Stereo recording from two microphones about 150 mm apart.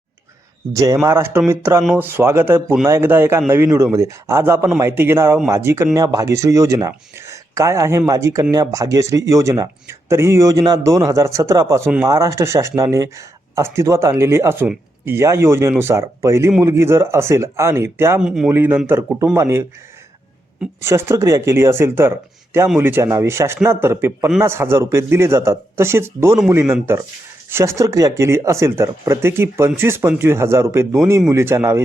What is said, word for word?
जय महाराष्ट्र मित्रांनो, स्वागत आहे पुन्हा एकदा एका नवीन व्हिडिओमध्ये। आज आपण माहिती घेणार आहोत माझी कन्या भाग्यश्री योजना। काय आहे माझी कन्या भाग्यश्री योजना? तर ही योजना दोन हजार सतरा पासून महाराष्ट्र शासनाने अस्तित्वात आणलेली असून या योजनेनुसार पहिली मुलगी जर असेल आणि त्या मुलीनंतर कुटुंबाने शस्त्रक्रिया केली असेल तर त्या मुलीच्या नावे शासनातर्फे पन्नास हजार रुपये दिले जातात। तसेच दोन मुलीनंतर शस्त्रक्रिया केली असेल तर प्रत्येकी पंचवीस पंचवीस हजार रुपये दोन्ही मुलीच्या नावे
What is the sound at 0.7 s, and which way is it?
Speech, 20° right (ahead or behind).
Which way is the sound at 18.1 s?
5° right (ahead or behind).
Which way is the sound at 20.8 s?
15° right (ahead or behind).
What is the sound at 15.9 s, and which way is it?
Speech, 20° right (ahead or behind).